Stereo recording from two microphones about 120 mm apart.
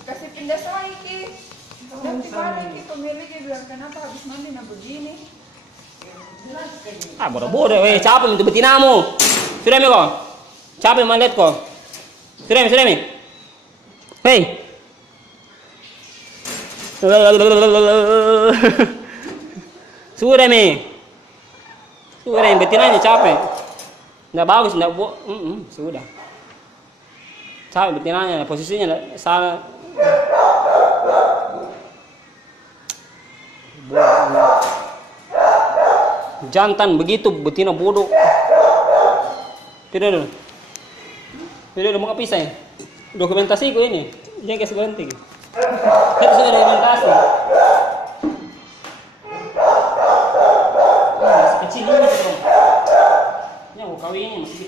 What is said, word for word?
Kasi pindah sa iki. Dati parang ito may regular ka na pa. Habis man din na bujini. Ah, bodoh-bodoh. Eh, siapa yang betina mo? Sudah mi ko? Siapa yang malet ko? Sudah mi, sudah mi. Hey. Sudah mi. Sudah yang betinanya capek. Nggak bagus, nggak bu. Mm -mm, sudah. Capek betinanya, posisinya salah. Jantan begitu, betina bodoh. Tidak dulu. Tidak dulu, mau pisah ya? Dokumentasiku ini. Jangan kasih berhenti. Kita sudah dokumentasi. Kecil ini, bro. Ini mau kawinnya masih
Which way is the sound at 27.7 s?
10° right (ahead or behind).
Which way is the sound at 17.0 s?
20° right (ahead or behind).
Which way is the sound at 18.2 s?
10° right (ahead or behind).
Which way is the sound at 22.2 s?
Centre (ahead or behind).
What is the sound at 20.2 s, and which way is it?
A man's voice, 10° right (ahead or behind).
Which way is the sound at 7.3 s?
10° right (ahead or behind).